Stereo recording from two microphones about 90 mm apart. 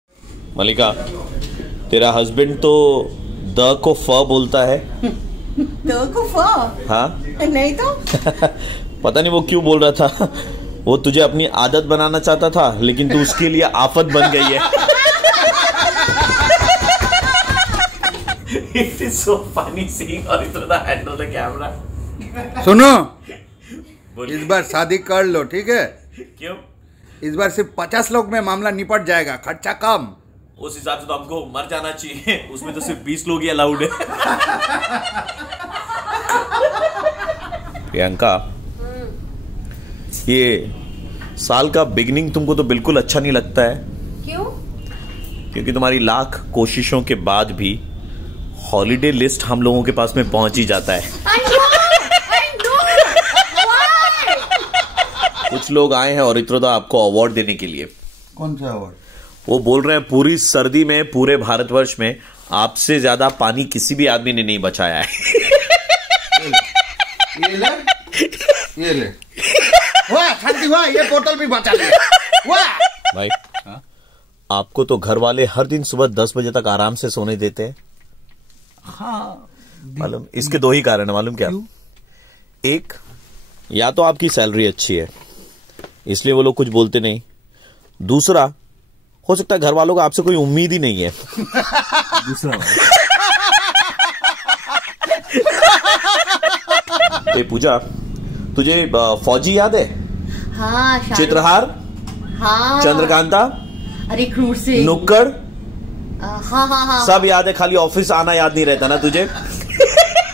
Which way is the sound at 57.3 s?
25° right (ahead or behind).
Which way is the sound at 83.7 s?
50° right (ahead or behind).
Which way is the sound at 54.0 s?
10° left (ahead or behind).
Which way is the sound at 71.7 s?
10° right (ahead or behind).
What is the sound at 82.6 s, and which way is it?
Speech, 30° right (ahead or behind).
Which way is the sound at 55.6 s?
45° right (ahead or behind).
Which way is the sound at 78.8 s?
20° right (ahead or behind).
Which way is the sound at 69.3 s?
5° right (ahead or behind).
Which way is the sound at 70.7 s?
20° right (ahead or behind).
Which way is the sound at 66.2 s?
5° right (ahead or behind).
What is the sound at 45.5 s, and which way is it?
Speech, 35° right (ahead or behind).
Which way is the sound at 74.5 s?
55° right (ahead or behind).